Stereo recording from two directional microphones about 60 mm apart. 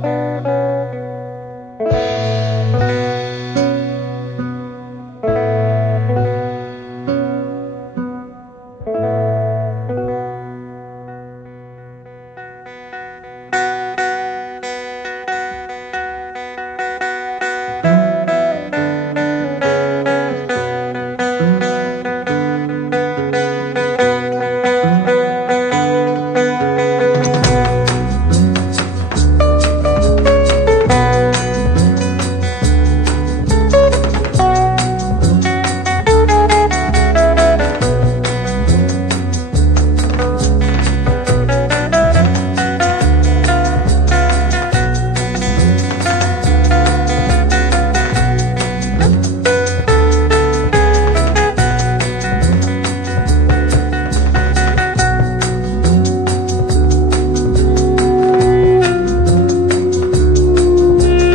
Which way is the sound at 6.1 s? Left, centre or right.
Right.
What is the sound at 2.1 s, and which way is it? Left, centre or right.
Music, right.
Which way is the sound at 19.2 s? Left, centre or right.
Centre.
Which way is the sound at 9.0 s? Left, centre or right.
Centre.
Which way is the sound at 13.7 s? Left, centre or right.
Right.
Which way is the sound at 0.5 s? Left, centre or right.
Centre.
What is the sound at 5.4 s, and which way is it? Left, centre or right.
Music, right.